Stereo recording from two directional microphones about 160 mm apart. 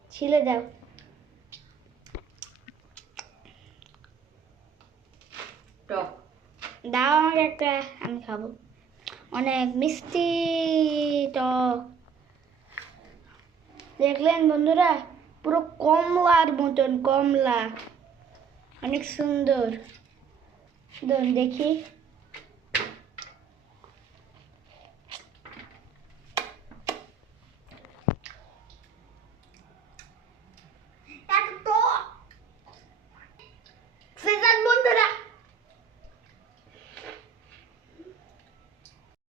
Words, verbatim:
ছিলে দাও। টক দাও আমাকে একটা, আমি খাবো। অনেক মিষ্টি টক। দেখলেন বন্ধুরা, পুরো কমলার মতন, কমলা, অনেক সুন্দর। দেখি বন্ধুরা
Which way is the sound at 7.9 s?
5° right (ahead or behind).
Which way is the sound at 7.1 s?
20° right (ahead or behind).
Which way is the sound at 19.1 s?
10° right (ahead or behind).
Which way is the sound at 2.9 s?
Centre (ahead or behind).